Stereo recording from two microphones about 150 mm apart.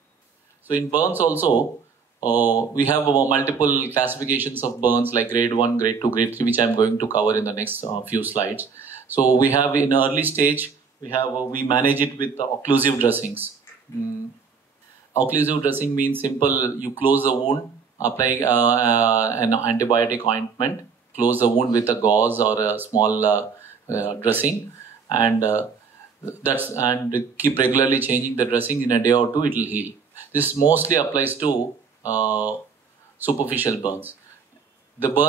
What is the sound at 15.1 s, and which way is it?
Speech, 10° right (ahead or behind).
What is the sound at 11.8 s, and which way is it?
Speech, 10° right (ahead or behind).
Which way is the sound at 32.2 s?
10° right (ahead or behind).